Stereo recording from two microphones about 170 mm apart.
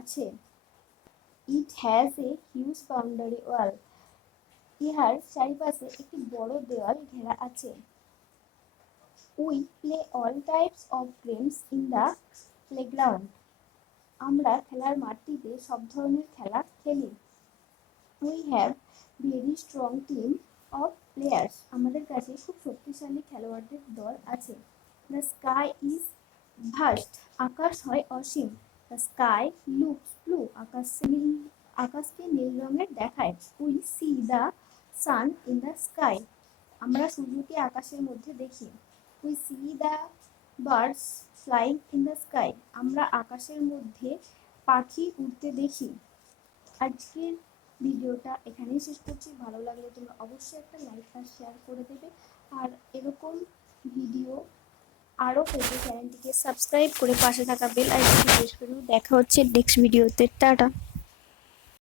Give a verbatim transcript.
আছে। It has a huge boundary wall, ইহার চারিপাশে একটি বড় দেওয়াল ঘেরা আছে। We play all types of games in the playground, আমরা খেলার মাঠটিতে সব ধরনের খেলা খেলি। We have very strong team of players, আমাদের কাছে খুব শক্তিশালী খেলোয়াড়দের দল আছে। দ্য স্কাই ইজ ভাস্ট, আকাশ হয় অসীম। দ্য স্কাই লুকস ব্লু, আকাশ নীল আকাশকে নীল রঙের দেখায়। We see the sun in the sky, আমরা সূর্যকে আকাশের মধ্যে দেখি। We see the birds flying in the sky, আমরা আকাশের মধ্যে পাখি উড়তে দেখি। আজকের ভিডিওটা এখানেই শেষ করছি। ভালো লাগলে তোমরা অবশ্যই একটা লাইক আর শেয়ার করে দেবে, আর এরকম ভিডিও আরও পেতে চ্যানেলটিকে সাবস্ক্রাইব করে পাশে থাকা বেল আইকনটি প্রেস করুন। দেখা হচ্ছে নেক্সট ভিডিওতে। টাটা।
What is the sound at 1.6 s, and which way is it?
Speech, 25° left (ahead or behind).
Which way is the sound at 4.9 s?
25° left (ahead or behind).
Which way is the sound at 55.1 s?
25° left (ahead or behind).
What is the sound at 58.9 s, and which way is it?
Speech, 50° left (ahead or behind).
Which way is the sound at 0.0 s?
25° left (ahead or behind).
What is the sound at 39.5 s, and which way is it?
A woman's voice, 25° left (ahead or behind).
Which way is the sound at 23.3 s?
25° left (ahead or behind).